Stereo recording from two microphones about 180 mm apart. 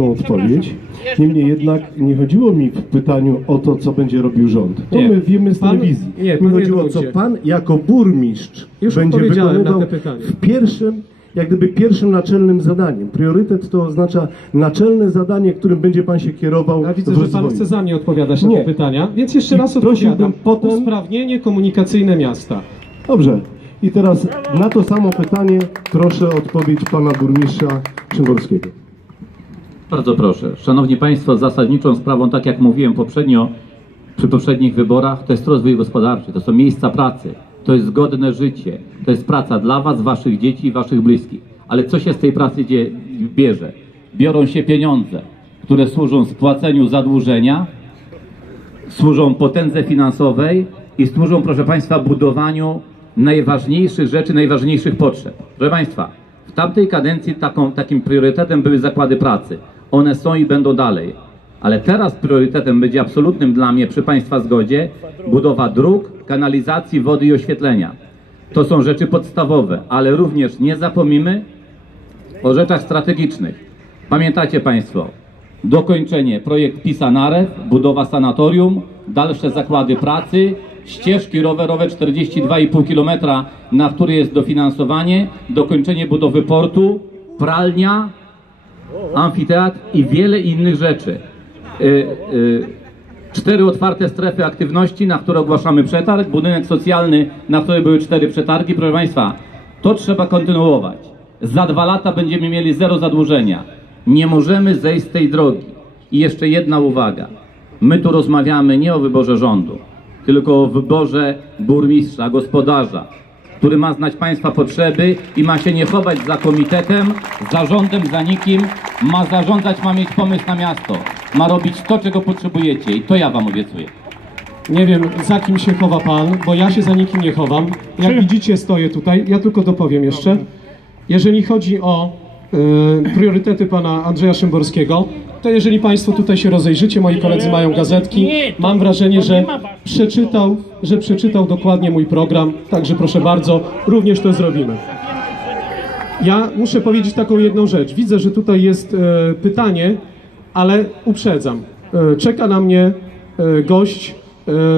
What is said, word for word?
odpowiedź. Niemniej jednak nie chodziło mi w pytaniu o to, co będzie robił rząd. To nie. My wiemy z pan, telewizji. Nie, mi chodziło o co pan jako burmistrz Już będzie wykonywał w pierwszym, jak gdyby pierwszym naczelnym zadaniem. Priorytet to oznacza naczelne zadanie, którym będzie pan się kierował. Ja widzę, że pan chce za mnie odpowiadać na te pytania, więc jeszcze raz odpowiadam. Potem... Usprawnienie komunikacyjne miasta. Dobrze. I teraz na to samo pytanie proszę odpowiedź pana burmistrza Szymborskiego. Bardzo proszę. Szanowni Państwo, zasadniczą sprawą, tak jak mówiłem poprzednio, przy poprzednich wyborach, to jest rozwój gospodarczy, to są miejsca pracy, to jest godne życie, to jest praca dla Was, Waszych dzieci i Waszych bliskich. Ale co się z tej pracy bierze? Biorą się pieniądze, które służą spłaceniu zadłużenia, służą potędze finansowej i służą, proszę Państwa, budowaniu najważniejszych rzeczy, najważniejszych potrzeb. Proszę Państwa, w tamtej kadencji taką, takim priorytetem były zakłady pracy. One są i będą dalej. Ale teraz priorytetem będzie absolutnym dla mnie, przy Państwa zgodzie, budowa dróg, kanalizacji, wody i oświetlenia. To są rzeczy podstawowe, ale również nie zapomnimy o rzeczach strategicznych. Pamiętacie Państwo, dokończenie projekt PiSA-Narew, budowa sanatorium, dalsze zakłady pracy, ścieżki rowerowe czterdzieści dwa i pół kilometra, na który jest dofinansowanie, dokończenie budowy portu, pralnia, amfiteatr i wiele innych rzeczy. Yy, yy, cztery otwarte strefy aktywności, na które ogłaszamy przetarg, budynek socjalny, na który były cztery przetargi. Proszę Państwa, to trzeba kontynuować. Za dwa lata będziemy mieli zero zadłużenia. Nie możemy zejść z tej drogi. I jeszcze jedna uwaga. My tu rozmawiamy nie o wyborze rządu, tylko o wyborze burmistrza, gospodarza, który ma znać Państwa potrzeby i ma się nie chować za komitetem, zarządem, za nikim, ma zarządzać, ma mieć pomysł na miasto, ma robić to, czego potrzebujecie i to ja Wam obiecuję. Nie wiem, za kim się chowa Pan, bo ja się za nikim nie chowam. Jak widzicie, stoję tutaj, ja tylko dopowiem jeszcze. Jeżeli chodzi o y, priorytety Pana Andrzeja Szymborskiego, to jeżeli Państwo tutaj się rozejrzycie, moi koledzy mają gazetki, mam wrażenie, że przeczytał, że przeczytał dokładnie mój program, także proszę bardzo, również to zrobimy. Ja muszę powiedzieć taką jedną rzecz. Widzę, że tutaj jest e, pytanie, ale uprzedzam. E, czeka na mnie e, gość. E,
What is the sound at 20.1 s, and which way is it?
A man's voice, 35° left (ahead or behind).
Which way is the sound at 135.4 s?
Centre (ahead or behind).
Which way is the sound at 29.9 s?
30° left (ahead or behind).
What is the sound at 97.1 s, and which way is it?
A man's voice, 40° left (ahead or behind).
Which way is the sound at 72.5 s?
40° left (ahead or behind).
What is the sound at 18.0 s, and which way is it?
A man's voice, 30° left (ahead or behind).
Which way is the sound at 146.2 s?
45° left (ahead or behind).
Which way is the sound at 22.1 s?
35° left (ahead or behind).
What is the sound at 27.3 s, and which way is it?
Speech, 55° right (ahead or behind).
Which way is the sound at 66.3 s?
40° left (ahead or behind).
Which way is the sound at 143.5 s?
35° left (ahead or behind).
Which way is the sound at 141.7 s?
Centre (ahead or behind).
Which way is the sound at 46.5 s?
5° left (ahead or behind).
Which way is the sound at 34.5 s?
30° left (ahead or behind).